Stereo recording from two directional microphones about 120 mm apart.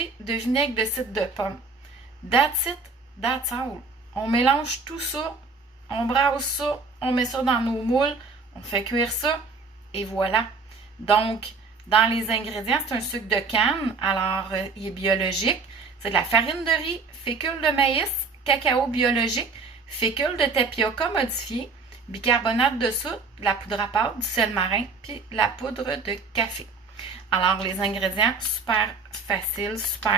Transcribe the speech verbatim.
de vinaigre de cidre de pomme. That's it, that's all. On mélange tout ça, on brasse ça, on met ça dans nos moules, on fait cuire ça et voilà. Donc, dans les ingrédients, c'est un sucre de canne, alors euh, il est biologique. C'est de la farine de riz, fécule de maïs, cacao biologique, fécule de tapioca modifié, bicarbonate de soude, de la poudre à pâte, du sel marin, puis de la poudre de café. Alors, les ingrédients, super faciles, super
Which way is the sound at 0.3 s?
50° left (ahead or behind).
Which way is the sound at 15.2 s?
45° left (ahead or behind).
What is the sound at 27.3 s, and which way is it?
Speech, 45° left (ahead or behind).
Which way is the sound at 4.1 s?
45° left (ahead or behind).